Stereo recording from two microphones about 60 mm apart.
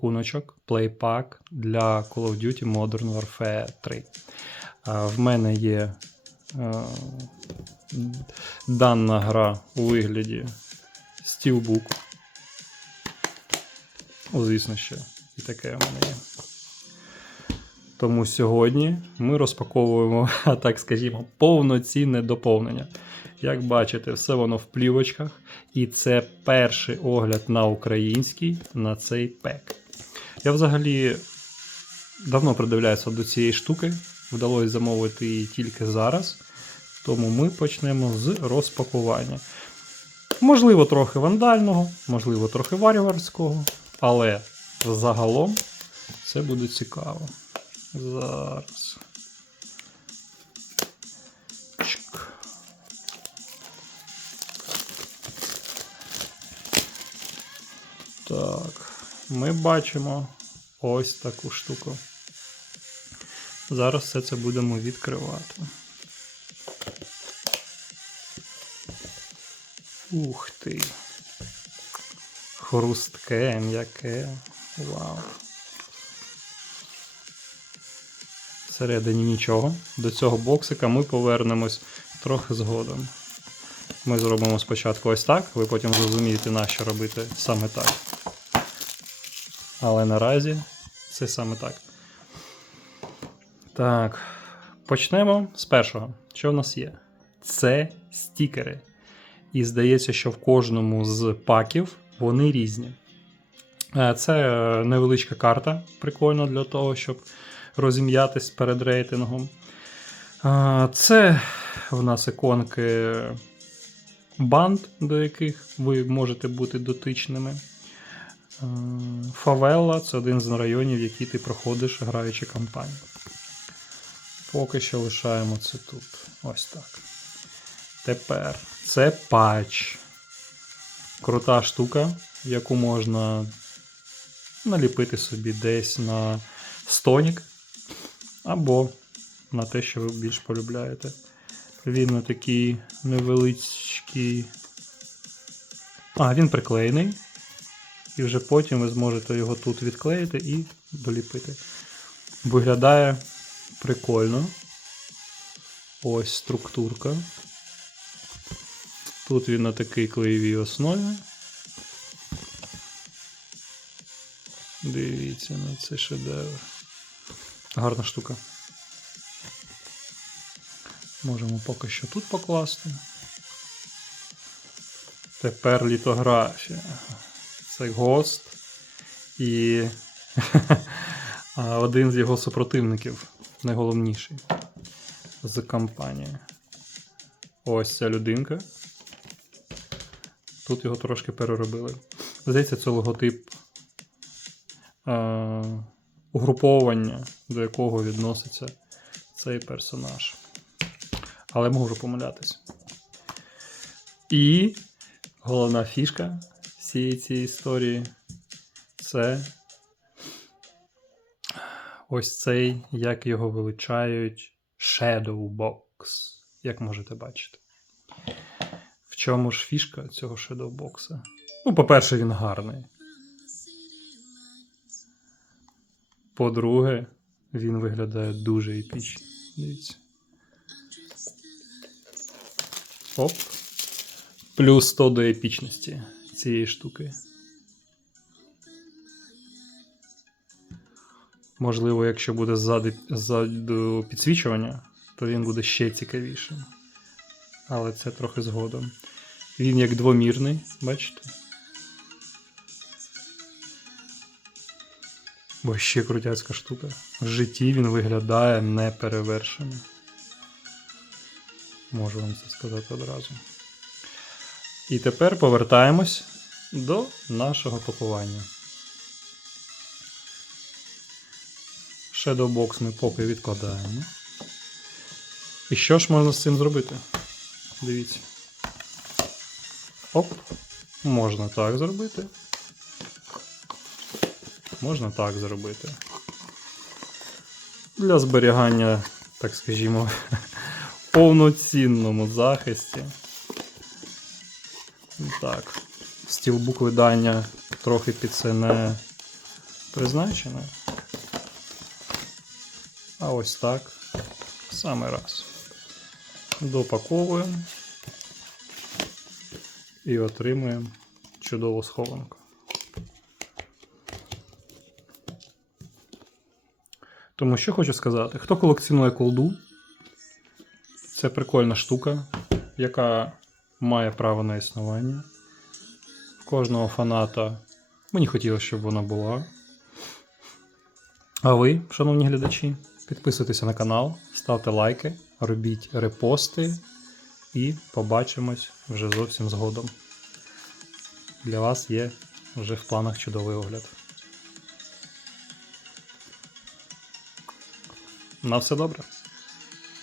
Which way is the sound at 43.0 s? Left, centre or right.
Left.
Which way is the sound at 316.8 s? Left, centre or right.
Left.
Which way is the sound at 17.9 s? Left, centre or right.
Left.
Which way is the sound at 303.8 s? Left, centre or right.
Right.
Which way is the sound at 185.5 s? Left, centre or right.
Left.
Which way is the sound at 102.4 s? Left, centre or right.
Centre.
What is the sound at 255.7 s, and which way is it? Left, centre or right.
Speech, centre.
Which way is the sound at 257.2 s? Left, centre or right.
Centre.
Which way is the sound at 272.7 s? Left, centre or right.
Left.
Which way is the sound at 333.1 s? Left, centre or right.
Left.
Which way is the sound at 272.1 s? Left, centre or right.
Left.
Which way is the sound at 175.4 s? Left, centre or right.
Left.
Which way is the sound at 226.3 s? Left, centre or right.
Left.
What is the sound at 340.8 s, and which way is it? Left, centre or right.
Music, right.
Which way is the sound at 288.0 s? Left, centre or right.
Left.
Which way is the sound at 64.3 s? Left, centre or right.
Right.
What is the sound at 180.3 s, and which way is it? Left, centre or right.
Chicken, left.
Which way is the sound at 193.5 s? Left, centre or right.
Right.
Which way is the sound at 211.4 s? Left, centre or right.
Centre.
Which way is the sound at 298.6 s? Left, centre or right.
Left.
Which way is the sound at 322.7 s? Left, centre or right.
Left.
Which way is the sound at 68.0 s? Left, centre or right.
Right.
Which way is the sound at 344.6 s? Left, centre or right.
Right.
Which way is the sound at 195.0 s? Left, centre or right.
Left.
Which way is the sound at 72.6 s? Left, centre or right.
Left.